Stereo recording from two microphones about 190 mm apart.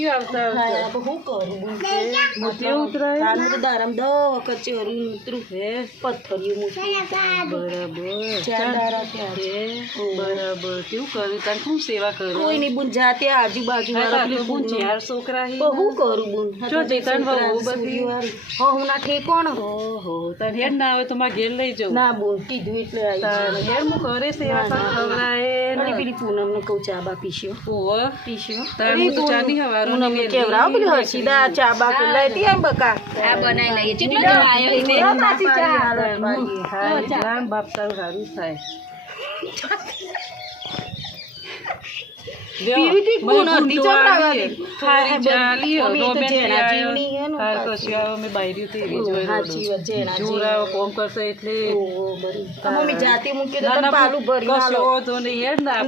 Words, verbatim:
બહુ કરું મોટી ઉતરાય દારામ દો વખત ચોરી ઉતરું છે પથ્થરિયું બરાબર ચાર બરાબર કેવું કરું તાર શું સેવા કરું કોઈ નહીં બુન જાતે આજુબાજુ બુન ચાર છોકરા બહુ કરું બુન જો ચેતન બહુ બધી હો હું ના ઠેકોણ ઓહો તાર હેડ ના આવે તો માં ઘેર લઈ જાઉં ના બુન કીધું એટલે આવી હેડ હું કરે સેવા કર ખવરાય અને પેલી પૂનમ ને કહું ચા બા પીસ્યો ઓહો પીસ્યો તાર હું તો ચા નહીં હવારો પૂનમ ને કેવરાવ પેલી હસીદા ચા બા કે લઈતી એમ બકા આ બનાઈ લઈએ કેટલો આયો ઈને પાછી ચા હા જાન બાપ તારું સારું થાય પીવીતી કોણ હતી ચમડાવાલી ખારી ચાલી રોમેન જીવની હે નો હાર કશિયા મે બાયરી તેરી જોઈ સાચી વાત છે ના જોરા કોમ કરશે એટલે ઓ બરી મમ્મી જાતી મૂકી તો પાલું ભરી આલો તો ને હેડ ના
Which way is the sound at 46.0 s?
25° right (ahead or behind).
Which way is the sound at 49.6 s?
25° right (ahead or behind).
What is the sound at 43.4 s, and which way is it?
Speech, 5° right (ahead or behind).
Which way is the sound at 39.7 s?
55° right (ahead or behind).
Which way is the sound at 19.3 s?
15° right (ahead or behind).